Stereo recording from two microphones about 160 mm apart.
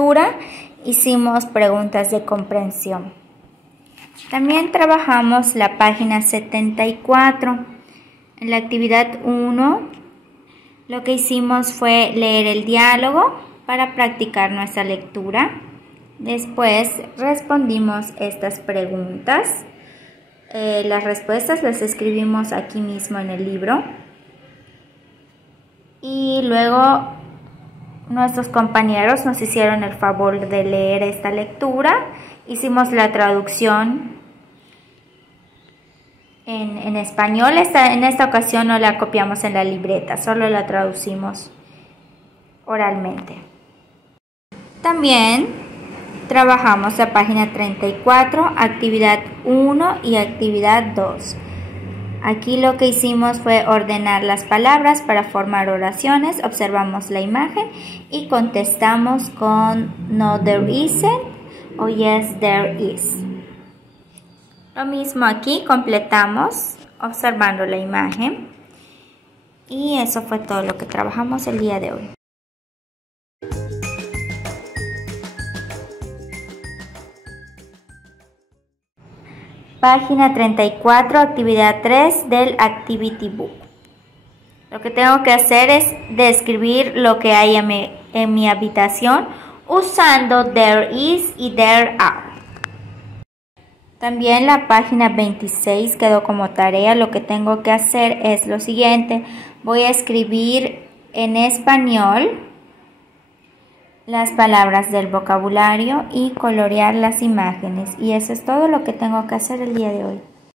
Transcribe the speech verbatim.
Hicimos preguntas de comprensión. También trabajamos la página setenta y cuatro. En la actividad uno, lo que hicimos fue leer el diálogo para practicar nuestra lectura. Después respondimos estas preguntas. Eh, las respuestas las escribimos aquí mismo en el libro. Y luego nuestros compañeros nos hicieron el favor de leer esta lectura. Hicimos la traducción en, en español. Esta, en esta ocasión no la copiamos en la libreta, solo la traducimos oralmente. También trabajamos la página treinta y cuatro, actividad uno y actividad dos. Aquí lo que hicimos fue ordenar las palabras para formar oraciones, observamos la imagen y contestamos con no there isn't o yes there is. Lo mismo aquí, completamos observando la imagen y eso fue todo lo que trabajamos el día de hoy. Página treinta y cuatro, actividad tres del Activity Book. Lo que tengo que hacer es describir lo que hay en mi, en mi habitación usando there is y there are. También la página veintiséis quedó como tarea. Lo que tengo que hacer es lo siguiente. Voy a escribir en español las palabras del vocabulario y colorear las imágenes. Y eso es todo lo que tengo que hacer el día de hoy.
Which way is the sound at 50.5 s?
20° right (ahead or behind).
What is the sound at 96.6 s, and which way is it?
A woman's voice, 30° right (ahead or behind).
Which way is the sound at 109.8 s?
5° right (ahead or behind).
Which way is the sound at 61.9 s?
40° right (ahead or behind).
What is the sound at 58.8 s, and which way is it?
A woman's voice, 15° right (ahead or behind).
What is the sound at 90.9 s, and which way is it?
A woman's voice, 45° right (ahead or behind).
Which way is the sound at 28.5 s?
10° right (ahead or behind).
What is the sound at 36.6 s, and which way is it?
A woman's voice, 15° right (ahead or behind).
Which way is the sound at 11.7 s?
35° right (ahead or behind).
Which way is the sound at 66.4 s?
40° right (ahead or behind).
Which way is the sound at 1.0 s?
10° right (ahead or behind).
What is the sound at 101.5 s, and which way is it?
A woman's voice, 10° right (ahead or behind).